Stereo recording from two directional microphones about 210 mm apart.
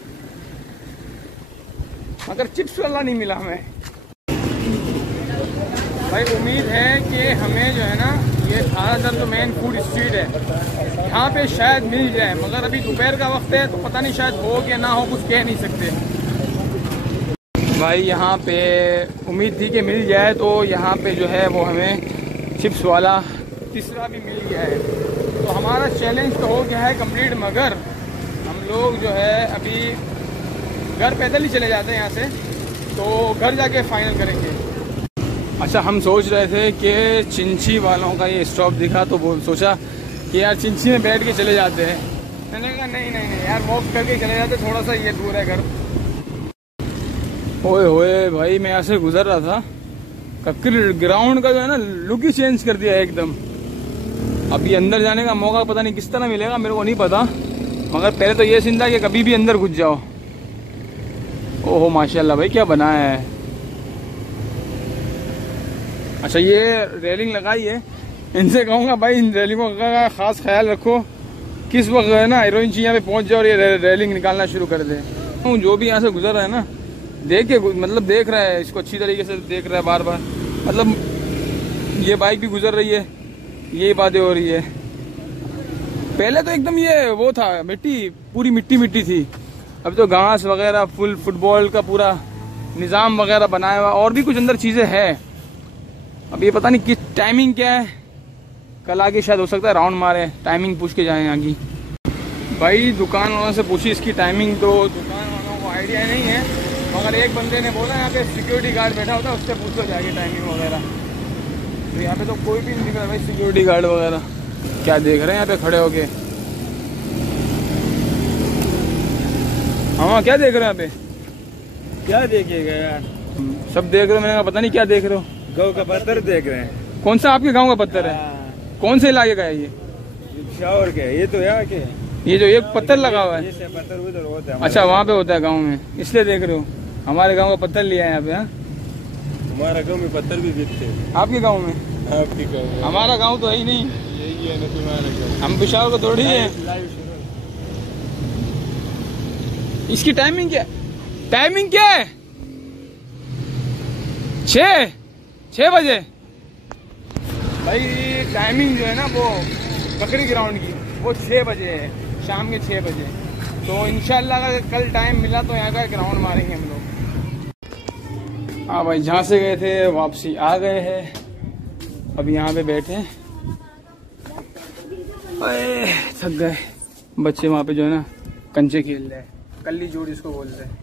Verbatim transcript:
मगर चिप्स वाला नहीं मिला हमें। भाई उम्मीद है कि हमें जो है ना ये थानासर जो मेन फूड स्ट्रीट है यहाँ पे शायद मिल जाए, मगर अभी दोपहर का वक्त है तो पता नहीं शायद हो कि ना हो, कुछ कह नहीं सकते। भाई यहाँ पे उम्मीद थी कि मिल जाए, तो यहाँ पे जो है वो हमें चिप्स वाला तीसरा भी मिल गया है। तो हमारा चैलेंज तो हो गया है कंप्लीट, मगर हम लोग जो है अभी घर पैदल ही चले जाते हैं यहाँ से, तो घर जाके फाइनल करेंगे। अच्छा, हम सोच रहे थे कि चिंची वालों का ये स्टॉप दिखा तो वो सोचा कि यार चिंची में बैठ के चले जाते हैं। मैंने कहा नहीं नहीं नहीं यार, वॉक करके चले जाते, थोड़ा सा ये दूर है घर। ओए होए भाई, मैं ऐसे गुजर रहा था, कक्कर ग्राउंड का जो है ना लुक ही चेंज कर दिया है एकदम। अभी अंदर जाने का मौका पता नहीं किस तरह मिलेगा, मेरे को नहीं पता, मगर पहले तो ये सीन था कि कभी भी अंदर घुस जाओ। ओहो माशाल्लाह भाई, क्या बनाया है। अच्छा, ये रेलिंग लगाई है, इनसे कहूँगा भाई इन रेलिंगों का खास ख्याल रखो, किस वक्त है ना हीरोइन यहाँ पे पहुँच जाओ और ये रे, रेलिंग निकालना शुरू कर दे। जो भी यहाँ से गुजर रहा है ना, देख के मतलब देख रहा है इसको, अच्छी तरीके से देख रहा है बार बार। मतलब ये बाइक भी गुजर रही है, यही बातें हो रही है। पहले तो एकदम ये वो था, मिट्टी पूरी मिट्टी मिट्टी थी, अब तो घास वगैरह, फुल फुटबॉल का पूरा निज़ाम वगैरह बनाया हुआ, और भी कुछ अंदर चीज़ें हैं। अब ये पता नहीं किस टाइमिंग क्या है, कल आगे शायद हो सकता है राउंड मारे, टाइमिंग पूछ के जाएं आगे। भाई दुकान वालों से पूछी इसकी टाइमिंग, तो दुकान वालों को आइडिया नहीं है, मगर एक बंदे ने बोला यहाँ पे सिक्योरिटी गार्ड बैठा होता है, उससे पूछ लो जाएगी टाइमिंग वगैरह। तो यहाँ पे तो कोई भी नहीं दिख रहा भाई सिक्योरिटी गार्ड वगैरह। क्या देख रहे हैं यहाँ पे खड़े होके? हाँ, क्या देख रहे हैं यहाँ पे? क्या देखेगा यार, सब देख रहे हो। मैंने कहा पता नहीं क्या देख रहे हो। गाँव का पत्थर देख रहे हैं। कौन सा आपके गाँव का पत्थर है? कौन से इलाके का है ये? शावर के। ये तो यहाँ के, ये जो एक पत्थर लगा हुआ है, पत्थर उधर होता है। अच्छा, वहाँ पे होता है गाँव में, इसलिए देख रहे हो। हमारे गाँव का पत्थर लिया है यहाँ पे। हमारा गाँव में पत्थर भी बिकते हैं। आपके गाँव में? आपके गाँव में। हमारा गाँव तो है ही नहीं, यही है ना तुम्हारा गाँव। हम पेशावर को थोड़ी है। इसकी टाइमिंग क्या टाइमिंग क्या है? छः छः बजे भाई टाइमिंग जो है ना वो बकरी ग्राउंड की, वो छः बजे है, शाम के छः बजे। तो इंशाल्लाह अगर कल टाइम मिला तो यहाँ का ग्राउंड मारेंगे हम लोग। हाँ भाई, जहाँ से गए थे वापसी आ गए हैं, अब यहाँ पे बैठे हैं। थक गए। बच्चे वहाँ पे जो है ना कंचे खेल रहे हैं, कल्ली जोड़ी इसको बोल रहे हैं।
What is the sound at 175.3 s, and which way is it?
A man's voice, 15° right (ahead or behind).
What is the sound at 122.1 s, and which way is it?
Speech, 50° left (ahead or behind).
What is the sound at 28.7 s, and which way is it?
Speech, 20° left (ahead or behind).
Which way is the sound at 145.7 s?
15° right (ahead or behind).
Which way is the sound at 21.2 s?
5° right (ahead or behind).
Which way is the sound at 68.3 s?
15° left (ahead or behind).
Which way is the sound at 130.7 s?
50° left (ahead or behind).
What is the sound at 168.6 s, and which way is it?
A man's voice, 5° right (ahead or behind).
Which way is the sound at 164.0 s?
20° left (ahead or behind).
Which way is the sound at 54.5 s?
25° right (ahead or behind).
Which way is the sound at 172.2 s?
10° left (ahead or behind).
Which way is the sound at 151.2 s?
5° left (ahead or behind).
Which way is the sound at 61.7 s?
Centre (ahead or behind).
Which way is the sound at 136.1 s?
10° left (ahead or behind).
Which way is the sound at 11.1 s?
20° left (ahead or behind).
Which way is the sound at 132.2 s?
5° right (ahead or behind).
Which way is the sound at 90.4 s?
5° right (ahead or behind).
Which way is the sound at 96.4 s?
Centre (ahead or behind).